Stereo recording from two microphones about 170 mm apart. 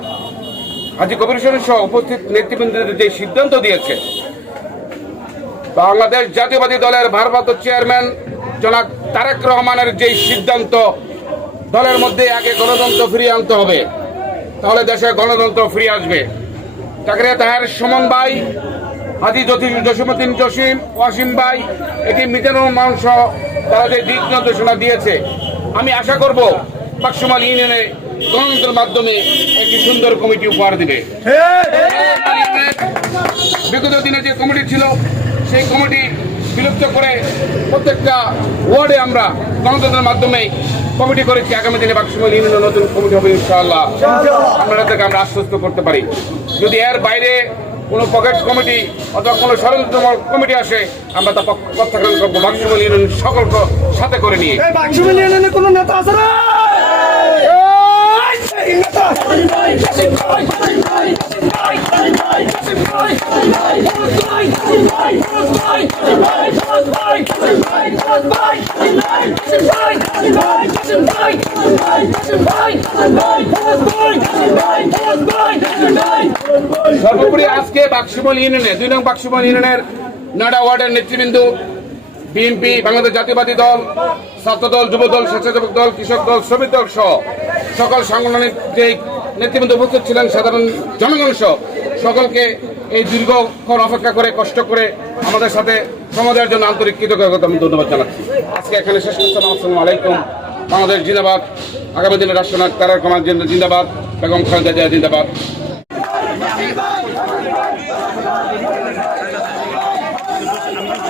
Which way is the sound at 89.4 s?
25° left (ahead or behind).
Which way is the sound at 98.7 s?
25° left (ahead or behind).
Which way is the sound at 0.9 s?
10° left (ahead or behind).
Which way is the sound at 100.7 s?
25° left (ahead or behind).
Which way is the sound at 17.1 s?
Centre (ahead or behind).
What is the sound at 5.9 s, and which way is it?
A man's voice, 10° left (ahead or behind).